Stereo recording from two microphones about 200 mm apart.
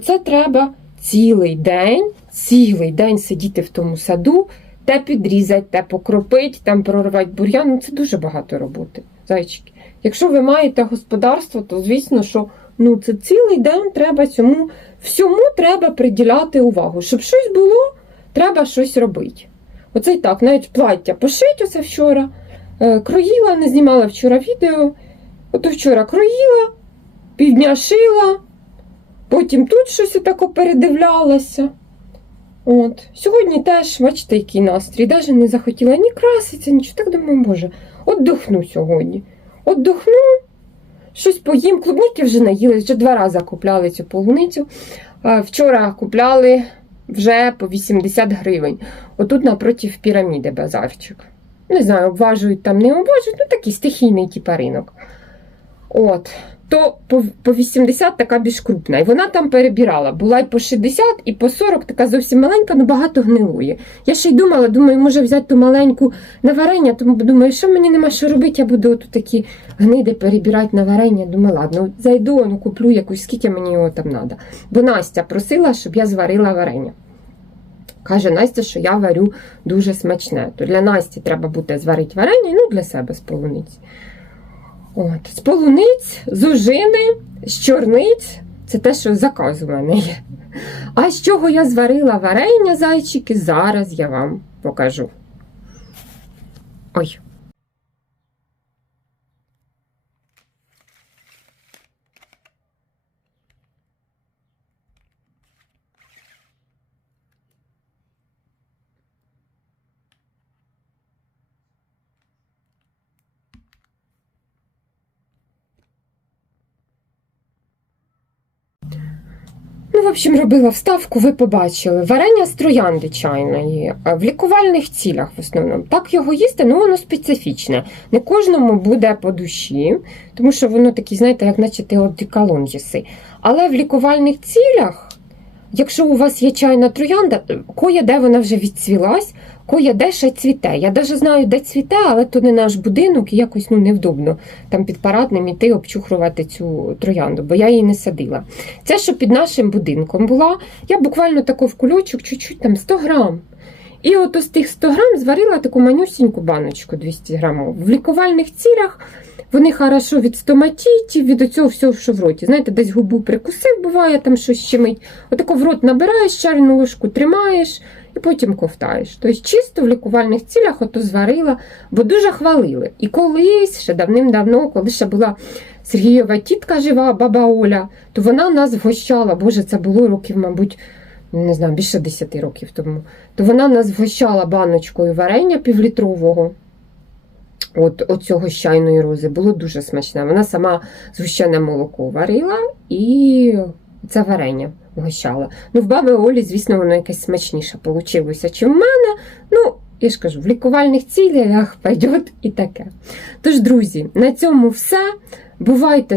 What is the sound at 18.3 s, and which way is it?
Speech, 5° right (ahead or behind).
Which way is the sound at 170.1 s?
90° right.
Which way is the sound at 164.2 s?
10° right (ahead or behind).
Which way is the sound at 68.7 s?
10° right (ahead or behind).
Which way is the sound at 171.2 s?
15° right (ahead or behind).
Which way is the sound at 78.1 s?
15° right (ahead or behind).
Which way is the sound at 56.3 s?
5° right (ahead or behind).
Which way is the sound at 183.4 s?
10° right (ahead or behind).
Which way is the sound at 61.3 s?
5° right (ahead or behind).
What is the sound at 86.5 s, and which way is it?
A woman's voice, 10° right (ahead or behind).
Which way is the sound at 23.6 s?
5° right (ahead or behind).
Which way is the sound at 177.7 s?
85° right.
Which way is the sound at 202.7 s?
15° right (ahead or behind).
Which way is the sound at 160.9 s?
10° right (ahead or behind).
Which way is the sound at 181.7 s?
90° right.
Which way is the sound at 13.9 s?
65° right (ahead or behind).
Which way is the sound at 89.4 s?
15° right (ahead or behind).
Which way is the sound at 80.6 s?
10° right (ahead or behind).